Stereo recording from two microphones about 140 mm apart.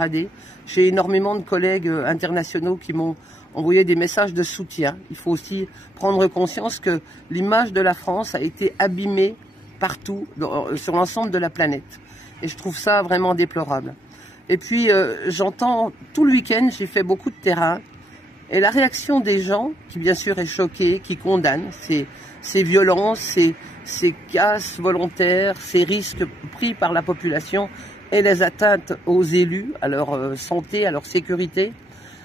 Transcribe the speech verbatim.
J'ai énormément de collègues internationaux qui m'ont envoyé des messages de soutien. Il faut aussi prendre conscience que l'image de la France a été abîmée partout, dans, sur l'ensemble de la planète. Et je trouve ça vraiment déplorable. Et puis, euh, j'entends, tout le week-end, j'ai fait beaucoup de terrain. Et la réaction des gens, qui bien sûr est choquée, qui condamne ces, ces violences, ces, ces casses volontaires, ces risques pris par la population, et les atteintes aux élus, à leur santé, à leur sécurité,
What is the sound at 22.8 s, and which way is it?
A woman's voice, 15° left (ahead or behind).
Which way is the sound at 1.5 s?
25° left (ahead or behind).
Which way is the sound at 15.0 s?
25° left (ahead or behind).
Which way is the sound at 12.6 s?
20° left (ahead or behind).